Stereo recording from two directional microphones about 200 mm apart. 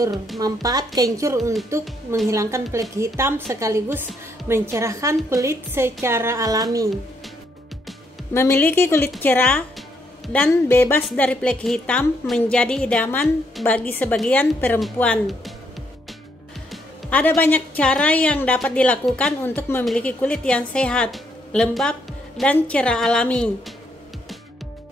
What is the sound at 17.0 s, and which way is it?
A woman's voice, 5° left (ahead or behind).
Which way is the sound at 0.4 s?
20° right (ahead or behind).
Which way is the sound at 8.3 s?
10° left (ahead or behind).